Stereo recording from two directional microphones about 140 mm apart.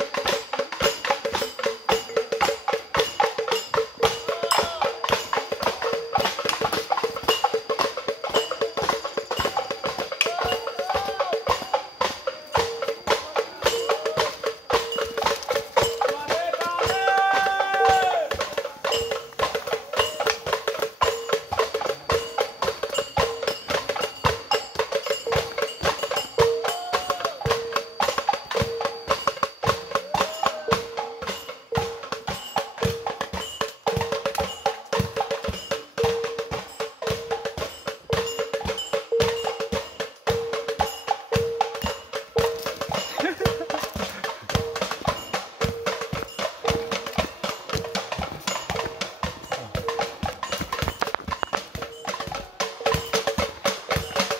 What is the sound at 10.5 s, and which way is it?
Music, 15° left (ahead or behind).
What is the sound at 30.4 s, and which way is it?
Music, 5° right (ahead or behind).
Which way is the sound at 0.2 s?
Centre (ahead or behind).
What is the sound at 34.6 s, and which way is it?
Music, centre (ahead or behind).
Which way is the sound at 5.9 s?
15° left (ahead or behind).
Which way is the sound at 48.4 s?
Centre (ahead or behind).